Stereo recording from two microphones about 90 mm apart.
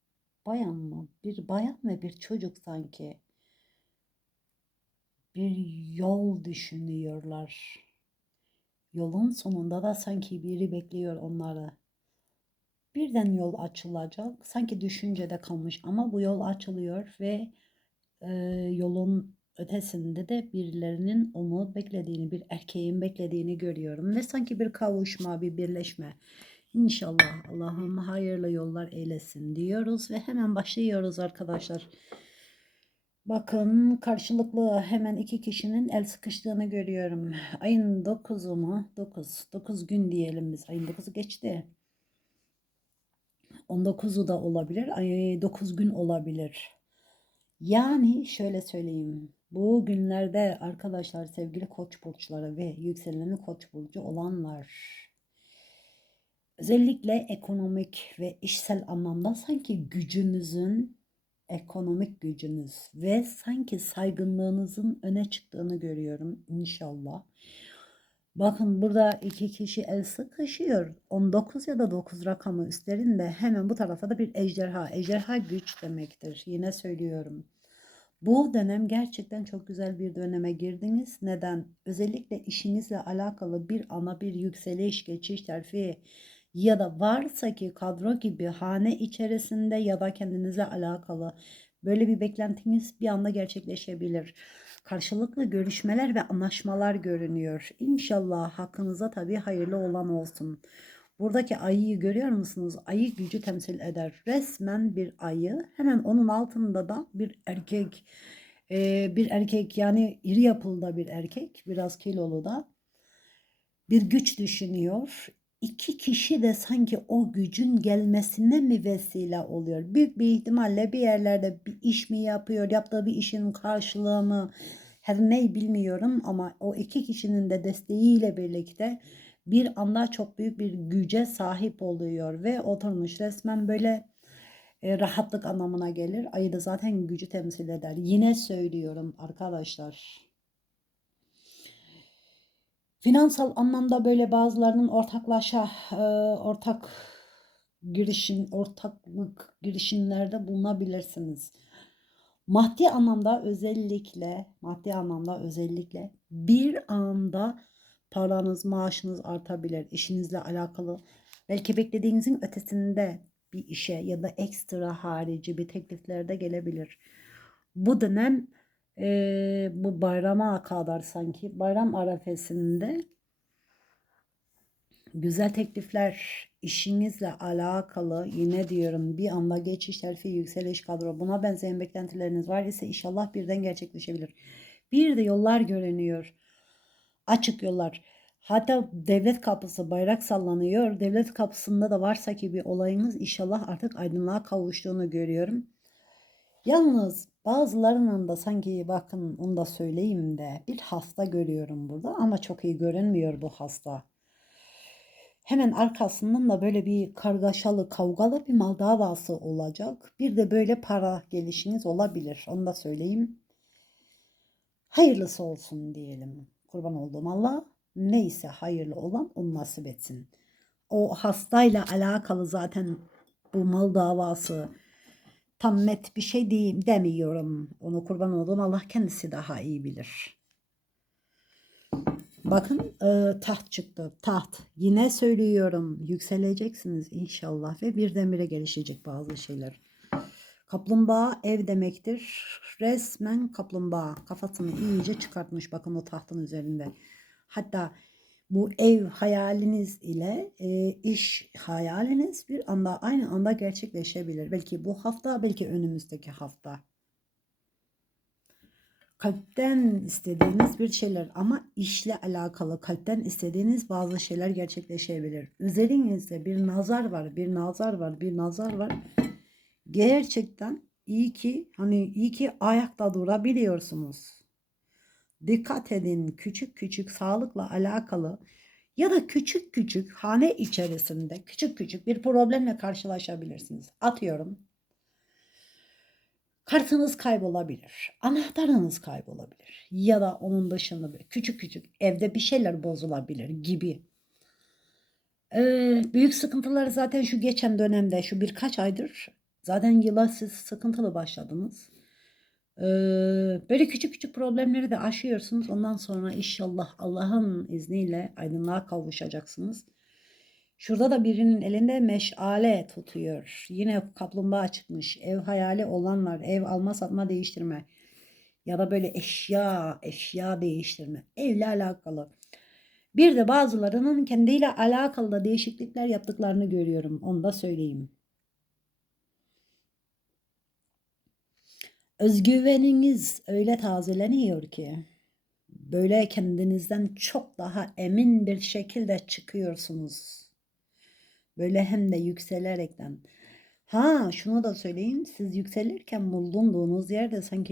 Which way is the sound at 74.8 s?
Centre (ahead or behind).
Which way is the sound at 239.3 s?
40° right (ahead or behind).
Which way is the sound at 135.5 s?
40° left (ahead or behind).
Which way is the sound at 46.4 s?
20° left (ahead or behind).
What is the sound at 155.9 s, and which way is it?
Speech, 30° left (ahead or behind).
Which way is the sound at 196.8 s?
40° left (ahead or behind).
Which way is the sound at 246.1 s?
25° right (ahead or behind).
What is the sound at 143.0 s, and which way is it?
A woman's voice, 50° left (ahead or behind).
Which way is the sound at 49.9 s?
15° left (ahead or behind).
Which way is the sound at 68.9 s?
20° right (ahead or behind).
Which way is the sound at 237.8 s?
45° right (ahead or behind).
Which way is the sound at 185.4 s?
20° left (ahead or behind).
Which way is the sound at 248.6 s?
45° right (ahead or behind).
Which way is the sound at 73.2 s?
25° right (ahead or behind).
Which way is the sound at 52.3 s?
25° left (ahead or behind).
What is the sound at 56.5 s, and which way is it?
Speech, 30° left (ahead or behind).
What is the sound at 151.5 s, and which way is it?
Whispering, 80° left.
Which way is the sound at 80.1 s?
10° left (ahead or behind).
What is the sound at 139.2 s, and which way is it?
Speech, 90° left.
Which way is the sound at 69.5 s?
15° right (ahead or behind).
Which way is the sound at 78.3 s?
15° left (ahead or behind).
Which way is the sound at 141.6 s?
90° left.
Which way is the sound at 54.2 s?
40° left (ahead or behind).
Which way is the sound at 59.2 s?
45° left (ahead or behind).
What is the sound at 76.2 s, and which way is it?
Speech, 20° left (ahead or behind).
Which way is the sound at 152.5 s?
90° left.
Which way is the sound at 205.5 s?
15° left (ahead or behind).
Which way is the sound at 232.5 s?
50° right (ahead or behind).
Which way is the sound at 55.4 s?
35° left (ahead or behind).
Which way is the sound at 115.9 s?
25° left (ahead or behind).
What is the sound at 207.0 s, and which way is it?
Speech, 30° left (ahead or behind).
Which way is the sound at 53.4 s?
50° left (ahead or behind).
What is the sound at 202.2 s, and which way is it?
Speech, 30° left (ahead or behind).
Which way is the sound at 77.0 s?
40° left (ahead or behind).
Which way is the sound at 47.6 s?
35° left (ahead or behind).